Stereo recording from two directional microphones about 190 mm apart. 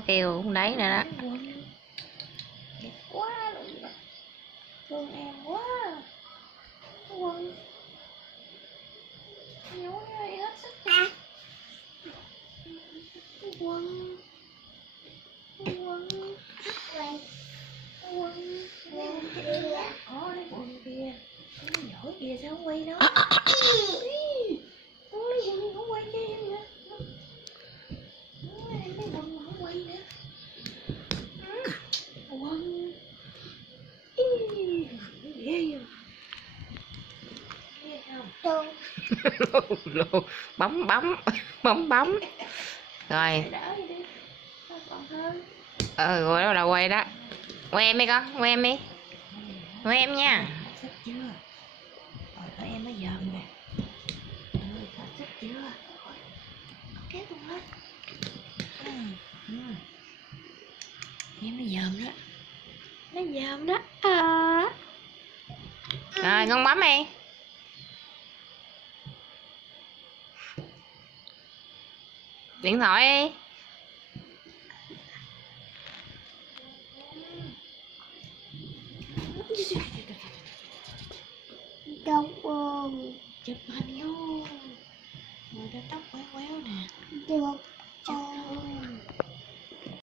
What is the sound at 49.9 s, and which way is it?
A woman's voice, 10° right (ahead or behind).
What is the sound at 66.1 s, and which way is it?
A woman's voice, 5° right (ahead or behind).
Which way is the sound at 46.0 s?
5° left (ahead or behind).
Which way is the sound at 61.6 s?
35° left (ahead or behind).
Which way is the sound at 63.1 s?
25° left (ahead or behind).